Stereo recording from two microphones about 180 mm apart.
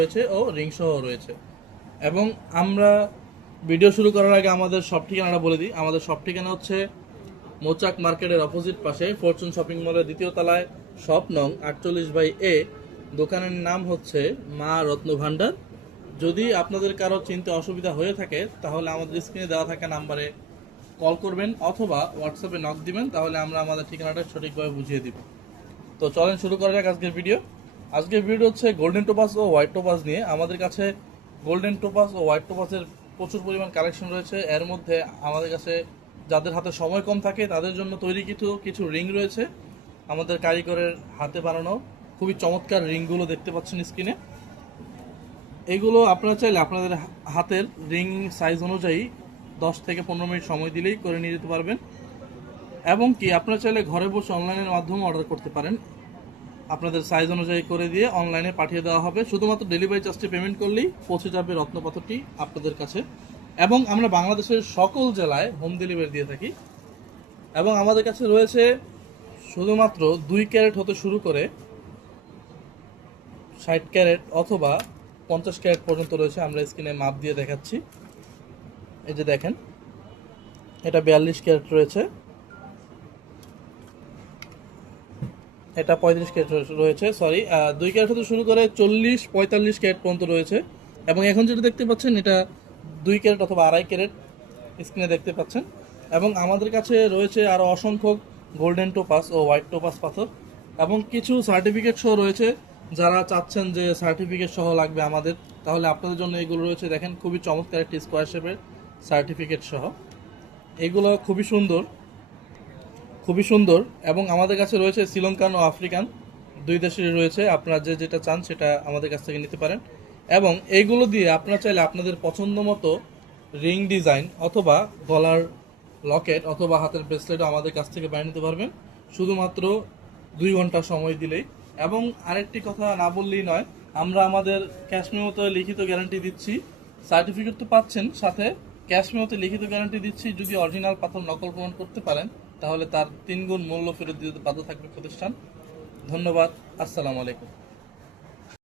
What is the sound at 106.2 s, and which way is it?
A man's voice, 40° right (ahead or behind).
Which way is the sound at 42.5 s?
55° right (ahead or behind).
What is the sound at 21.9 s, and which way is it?
A man's voice, 50° right (ahead or behind).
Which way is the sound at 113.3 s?
45° right (ahead or behind).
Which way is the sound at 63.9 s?
50° right (ahead or behind).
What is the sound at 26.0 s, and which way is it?
A man's voice, 45° right (ahead or behind).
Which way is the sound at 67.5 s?
50° right (ahead or behind).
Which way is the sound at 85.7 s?
45° right (ahead or behind).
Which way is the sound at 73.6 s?
50° right (ahead or behind).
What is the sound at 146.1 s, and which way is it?
A man's voice, 50° right (ahead or behind).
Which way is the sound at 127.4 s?
50° right (ahead or behind).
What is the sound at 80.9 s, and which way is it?
Speech, 45° right (ahead or behind).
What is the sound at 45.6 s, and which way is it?
A man's voice, 45° right (ahead or behind).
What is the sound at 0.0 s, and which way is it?
A man's voice, 60° right (ahead or behind).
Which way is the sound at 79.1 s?
45° right (ahead or behind).